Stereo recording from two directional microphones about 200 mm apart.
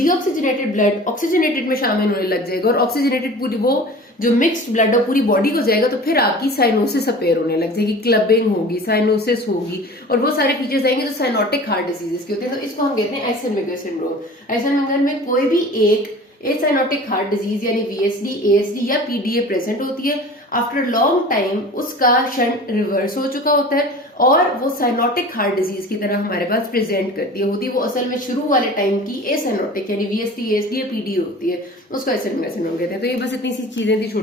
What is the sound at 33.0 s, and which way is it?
A woman's voice, 60° left (ahead or behind).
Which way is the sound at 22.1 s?
45° left (ahead or behind).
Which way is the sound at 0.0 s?
40° left (ahead or behind).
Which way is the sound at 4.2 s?
40° left (ahead or behind).